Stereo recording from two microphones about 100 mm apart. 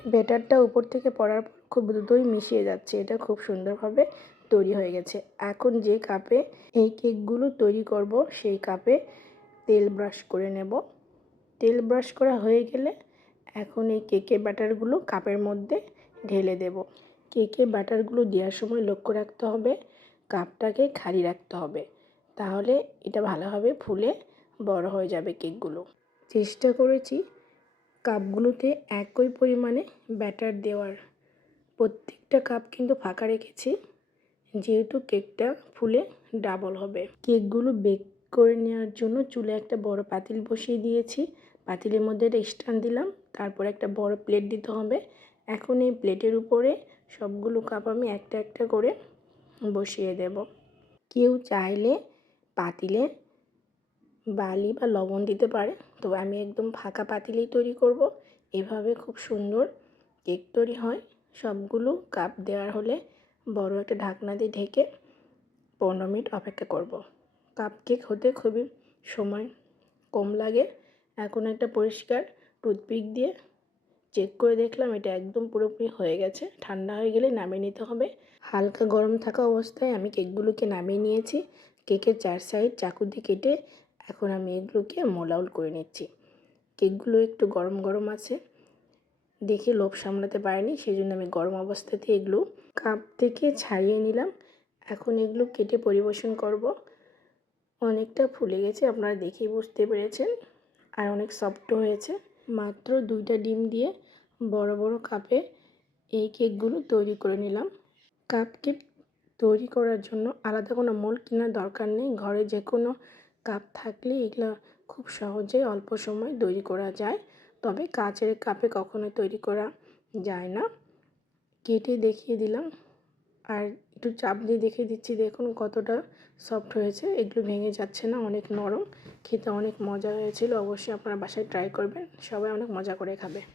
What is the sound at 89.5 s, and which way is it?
Speech, 30° left (ahead or behind).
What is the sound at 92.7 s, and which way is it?
A woman's voice, 30° left (ahead or behind).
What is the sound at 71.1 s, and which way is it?
Speech, 15° left (ahead or behind).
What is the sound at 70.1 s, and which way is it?
A woman's voice, 30° left (ahead or behind).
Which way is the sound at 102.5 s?
45° left (ahead or behind).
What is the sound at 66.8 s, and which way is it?
Speech, 20° left (ahead or behind).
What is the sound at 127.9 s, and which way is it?
A woman's voice, 20° left (ahead or behind).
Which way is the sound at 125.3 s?
15° left (ahead or behind).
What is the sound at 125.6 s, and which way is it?
A woman's voice, 30° left (ahead or behind).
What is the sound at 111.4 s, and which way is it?
A woman's voice, 25° left (ahead or behind).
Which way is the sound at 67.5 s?
30° left (ahead or behind).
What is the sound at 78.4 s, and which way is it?
A woman's voice, 40° left (ahead or behind).